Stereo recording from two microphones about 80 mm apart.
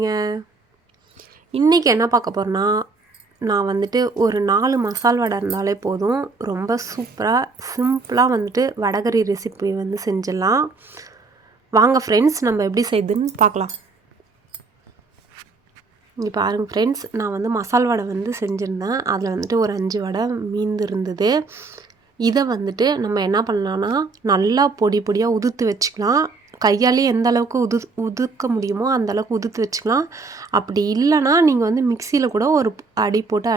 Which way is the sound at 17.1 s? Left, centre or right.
Right.